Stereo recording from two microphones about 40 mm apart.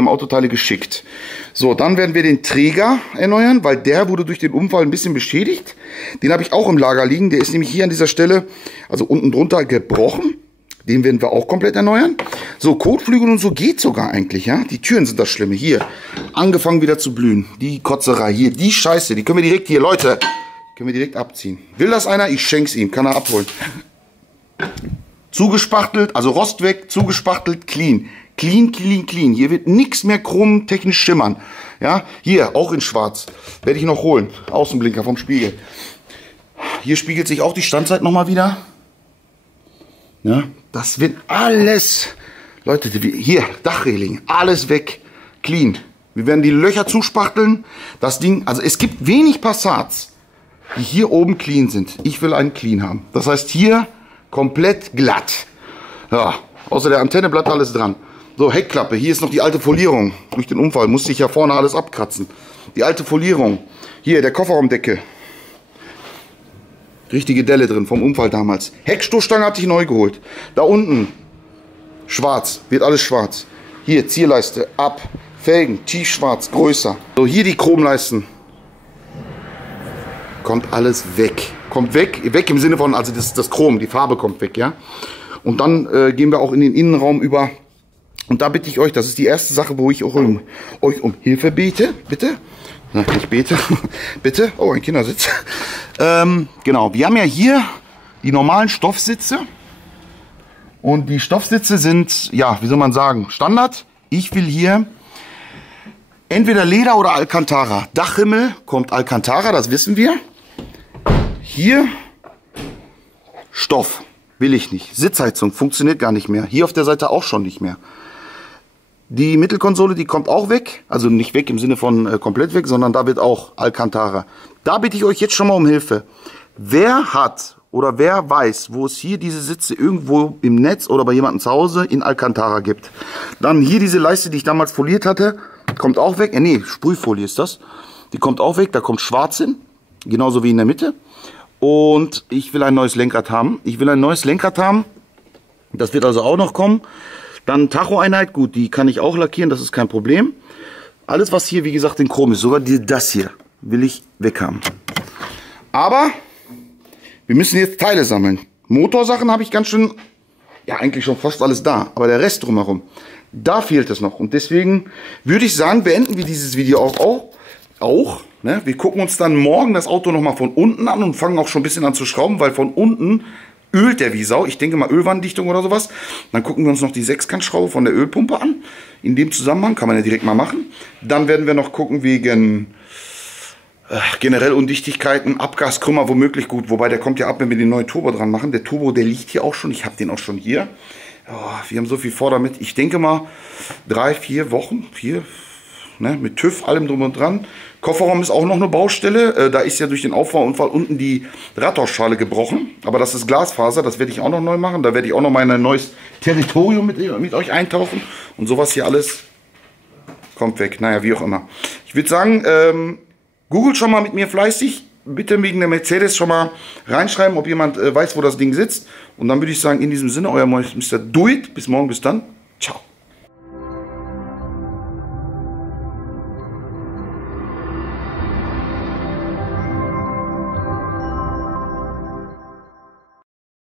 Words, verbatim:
Autoteile geschickt. So, dann werden wir den Träger erneuern, weil der wurde durch den Unfall ein bisschen beschädigt. Den habe ich auch im Lager liegen. Der ist nämlich hier an dieser Stelle, also unten drunter, gebrochen. Den werden wir auch komplett erneuern. So, Kotflügel und so geht sogar eigentlich, ja. Die Türen sind das Schlimme. Hier, angefangen wieder zu blühen. Die Kotzerei hier, die Scheiße, die können wir direkt hier, Leute, können wir direkt abziehen. Will das einer? Ich schenk's ihm, kann er abholen. Zugespachtelt, also Rost weg, zugespachtelt, clean. Clean, clean, clean. Hier wird nichts mehr krumm, technisch schimmern. Ja, hier, auch in schwarz. Werde ich noch holen. Außenblinker vom Spiegel. Hier spiegelt sich auch die Standzeit nochmal wieder. Ja, das wird alles, Leute, hier, Dachreling, alles weg, clean. Wir werden die Löcher zuspachteln. Das Ding, also es gibt wenig Passats, die hier oben clean sind. Ich will einen clean haben. Das heißt hier komplett glatt. Ja, außer der Antenne bleibt alles dran. So, Heckklappe, hier ist noch die alte Folierung. Durch den Unfall musste ich ja vorne alles abkratzen. Die alte Folierung. Hier, der Kofferraumdeckel. Richtige Delle drin, vom Unfall damals. Heckstoßstange hatte ich neu geholt. Da unten, schwarz, wird alles schwarz. Hier, Zierleiste, ab. Felgen, tiefschwarz, größer. So, hier die Chromleisten. Kommt alles weg. Kommt weg, weg im Sinne von, also das, das Chrom, die Farbe kommt weg, ja. Und dann äh, gehen wir auch in den Innenraum über. Und da bitte ich euch, das ist die erste Sache, wo ich auch um, euch um Hilfe bete, bitte. Na, ich bete, bitte. Oh, ein Kindersitz. Ähm, genau, wir haben ja hier die normalen Stoffsitze. Und die Stoffsitze sind, ja, wie soll man sagen, Standard. Ich will hier entweder Leder oder Alcantara. Dachhimmel kommt Alcantara, das wissen wir. Hier Stoff, will ich nicht. Sitzheizung funktioniert gar nicht mehr. Hier auf der Seite auch schon nicht mehr. Die Mittelkonsole, die kommt auch weg. Also nicht weg im Sinne von äh, komplett weg, sondern da wird auch Alcantara. Da bitte ich euch jetzt schon mal um Hilfe. Wer hat oder wer weiß, wo es hier diese Sitze irgendwo im Netz oder bei jemandem zu Hause in Alcantara gibt? Dann hier diese Leiste, die ich damals foliert hatte, kommt auch weg. Äh, nee, Sprühfolie ist das. Die kommt auch weg, da kommt schwarz hin. Genauso wie in der Mitte. Und ich will ein neues Lenkrad haben. Ich will ein neues Lenkrad haben. Das wird also auch noch kommen. Dann Tachoeinheit, gut, die kann ich auch lackieren, das ist kein Problem. Alles, was hier, wie gesagt, in Chrom ist, sogar das hier, will ich weghaben. Aber wir müssen jetzt Teile sammeln. Motorsachen habe ich ganz schön, ja eigentlich schon fast alles da, aber der Rest drumherum, da fehlt es noch. Und deswegen würde ich sagen, beenden wir dieses Video auch. auch, auch ne? Wir gucken uns dann morgen das Auto nochmal von unten an und fangen auch schon ein bisschen an zu schrauben, weil von unten ölt der wie Sau. Ich denke mal Ölwanddichtung oder sowas. Dann gucken wir uns noch die Sechskantschraube von der Ölpumpe an. In dem Zusammenhang kann man ja direkt mal machen. Dann werden wir noch gucken wegen äh, generell Undichtigkeiten, Abgaskrümmer womöglich gut. Wobei der kommt ja ab, wenn wir den neuen Turbo dran machen. Der Turbo, der liegt hier auch schon. Ich habe den auch schon hier. Oh, wir haben so viel vor damit. Ich denke mal drei, vier Wochen, vier, ne, mit TÜV, allem drum und dran. Kofferraum ist auch noch eine Baustelle. Äh, da ist ja durch den Auffahrunfall unten die Radtauschschale gebrochen. Aber das ist Glasfaser, das werde ich auch noch neu machen. Da werde ich auch noch mal in ein neues Territorium mit, mit euch eintauchen. Und sowas hier alles kommt weg. Naja, wie auch immer. Ich würde sagen, ähm, googelt schon mal mit mir fleißig. Bitte wegen der Mercedes schon mal reinschreiben, ob jemand äh, weiß, wo das Ding sitzt. Und dann würde ich sagen, in diesem Sinne, euer Mister Duit. Bis morgen, bis dann. Ciao.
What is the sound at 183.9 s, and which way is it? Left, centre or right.
Speech, centre.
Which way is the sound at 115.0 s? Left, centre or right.
Centre.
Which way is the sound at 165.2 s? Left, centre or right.
Centre.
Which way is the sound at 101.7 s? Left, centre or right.
Left.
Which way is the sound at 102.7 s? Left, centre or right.
Left.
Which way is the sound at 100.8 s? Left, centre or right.
Left.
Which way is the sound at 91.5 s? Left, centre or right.
Centre.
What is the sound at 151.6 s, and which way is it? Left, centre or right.
Speech, right.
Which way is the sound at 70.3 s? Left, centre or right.
Centre.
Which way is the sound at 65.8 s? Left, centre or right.
Centre.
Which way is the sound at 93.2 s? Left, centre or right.
Centre.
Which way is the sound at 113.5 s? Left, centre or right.
Left.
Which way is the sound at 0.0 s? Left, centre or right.
Left.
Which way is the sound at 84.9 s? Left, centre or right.
Centre.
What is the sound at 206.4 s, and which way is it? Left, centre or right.
Speech, left.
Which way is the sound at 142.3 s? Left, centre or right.
Centre.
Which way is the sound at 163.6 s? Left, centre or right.
Centre.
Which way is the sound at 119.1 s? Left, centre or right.
Centre.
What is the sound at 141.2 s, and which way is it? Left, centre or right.
Speech, centre.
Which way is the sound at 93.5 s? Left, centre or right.
Centre.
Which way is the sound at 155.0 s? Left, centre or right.
Centre.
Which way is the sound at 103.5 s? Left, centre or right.
Left.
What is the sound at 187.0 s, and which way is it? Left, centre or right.
Speech, centre.